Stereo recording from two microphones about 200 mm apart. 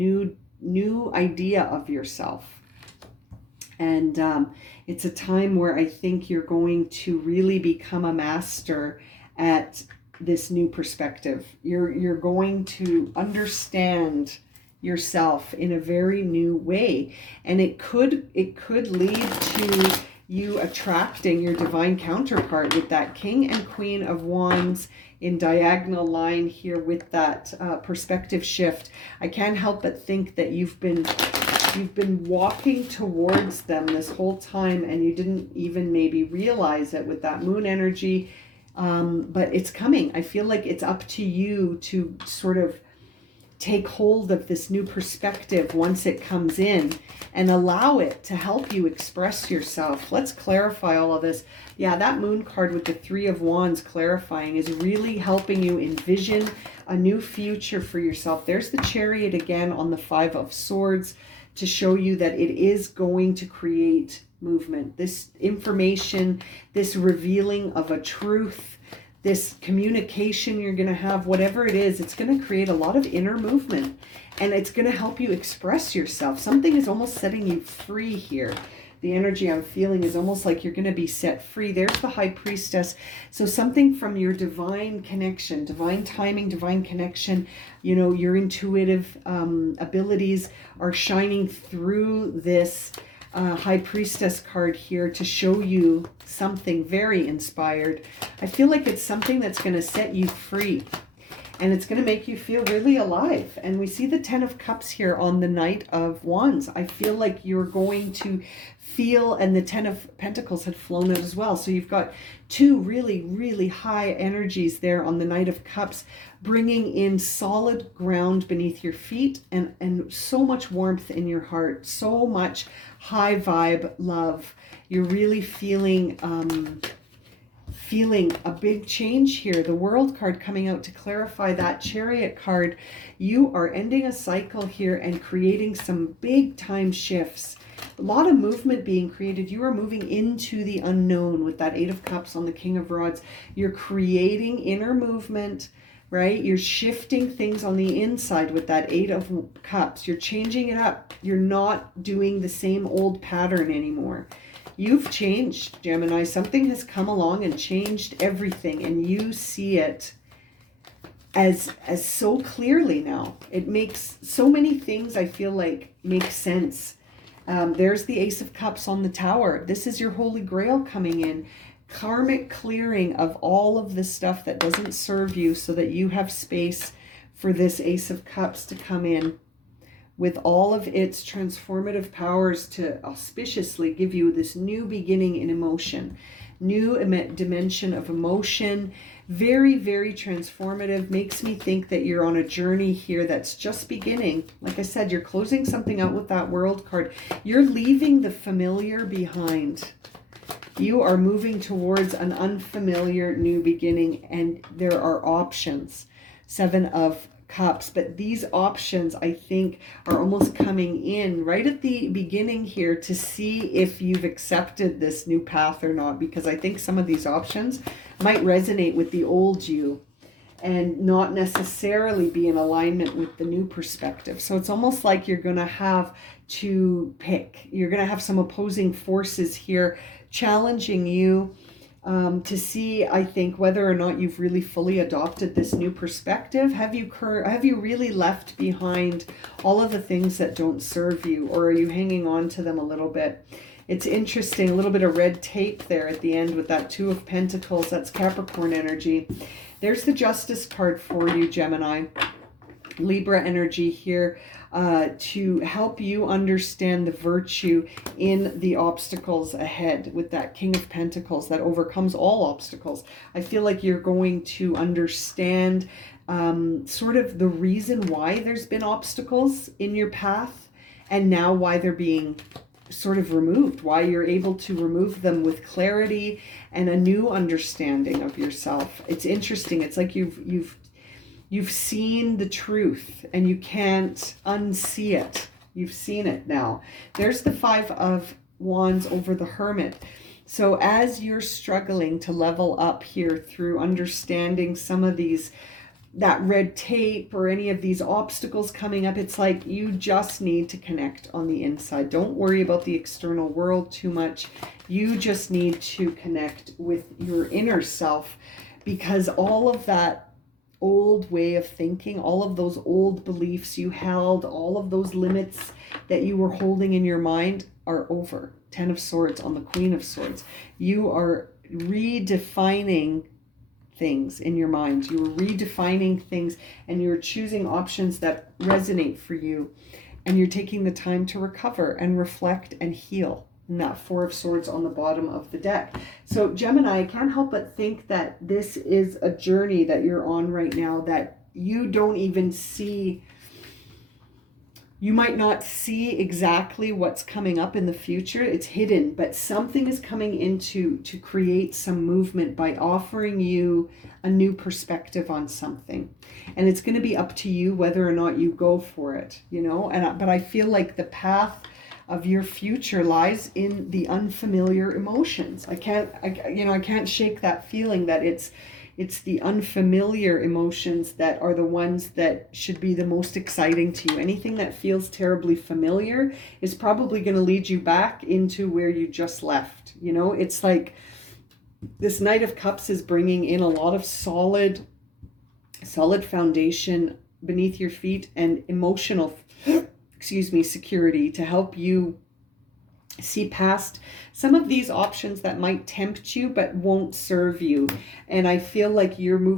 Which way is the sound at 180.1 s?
35° left (ahead or behind).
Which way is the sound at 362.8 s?
45° left (ahead or behind).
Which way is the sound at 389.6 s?
35° left (ahead or behind).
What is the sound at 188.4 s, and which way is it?
Speech, 35° left (ahead or behind).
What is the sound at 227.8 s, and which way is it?
Speech, 40° left (ahead or behind).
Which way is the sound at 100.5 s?
30° left (ahead or behind).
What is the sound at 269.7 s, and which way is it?
Speech, 35° left (ahead or behind).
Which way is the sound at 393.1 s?
35° left (ahead or behind).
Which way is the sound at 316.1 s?
35° left (ahead or behind).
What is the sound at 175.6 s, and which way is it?
Speech, 35° left (ahead or behind).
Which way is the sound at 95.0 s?
35° left (ahead or behind).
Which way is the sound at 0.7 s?
35° left (ahead or behind).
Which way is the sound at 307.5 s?
45° left (ahead or behind).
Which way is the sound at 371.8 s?
40° left (ahead or behind).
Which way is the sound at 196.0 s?
35° left (ahead or behind).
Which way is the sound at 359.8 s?
45° left (ahead or behind).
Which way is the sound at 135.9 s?
35° left (ahead or behind).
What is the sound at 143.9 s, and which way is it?
Speech, 40° left (ahead or behind).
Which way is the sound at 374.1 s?
30° left (ahead or behind).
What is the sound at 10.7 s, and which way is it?
Speech, 35° left (ahead or behind).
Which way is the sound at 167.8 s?
35° left (ahead or behind).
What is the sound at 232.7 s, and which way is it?
Speech, 35° left (ahead or behind).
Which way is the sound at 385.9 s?
35° left (ahead or behind).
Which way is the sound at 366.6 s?
50° left (ahead or behind).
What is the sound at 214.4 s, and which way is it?
Speech, 40° left (ahead or behind).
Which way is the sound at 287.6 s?
40° left (ahead or behind).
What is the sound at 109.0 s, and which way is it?
Speech, 35° left (ahead or behind).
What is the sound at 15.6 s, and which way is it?
Speech, 35° left (ahead or behind).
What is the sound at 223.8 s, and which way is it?
Speech, 35° left (ahead or behind).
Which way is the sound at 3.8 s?
35° left (ahead or behind).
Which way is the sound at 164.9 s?
35° left (ahead or behind).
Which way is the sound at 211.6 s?
40° left (ahead or behind).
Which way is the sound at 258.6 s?
40° left (ahead or behind).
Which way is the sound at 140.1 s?
40° left (ahead or behind).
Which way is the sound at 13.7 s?
55° left (ahead or behind).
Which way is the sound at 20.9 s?
40° left (ahead or behind).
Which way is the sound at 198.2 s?
40° left (ahead or behind).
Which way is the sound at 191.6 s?
35° left (ahead or behind).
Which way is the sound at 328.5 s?
40° left (ahead or behind).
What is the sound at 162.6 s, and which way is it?
Speech, 35° left (ahead or behind).